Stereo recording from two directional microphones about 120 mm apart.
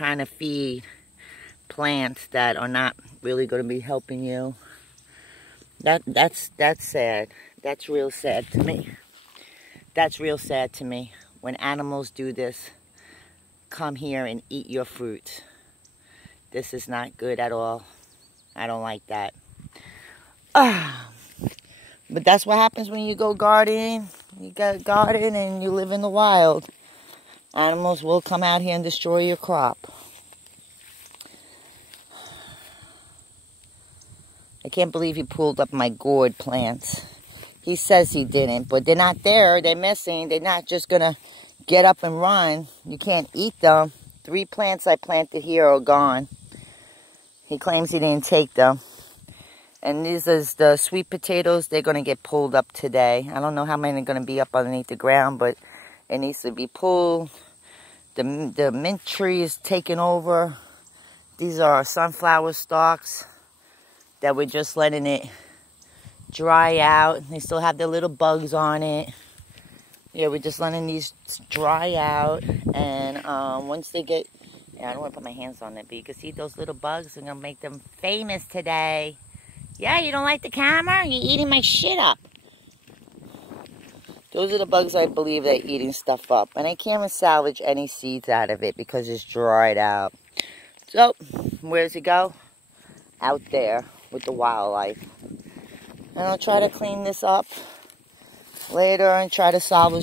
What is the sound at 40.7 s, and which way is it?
Speech, 45° right (ahead or behind).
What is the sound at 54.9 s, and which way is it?
Speech, 20° right (ahead or behind).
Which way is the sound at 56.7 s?
5° right (ahead or behind).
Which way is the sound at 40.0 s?
35° right (ahead or behind).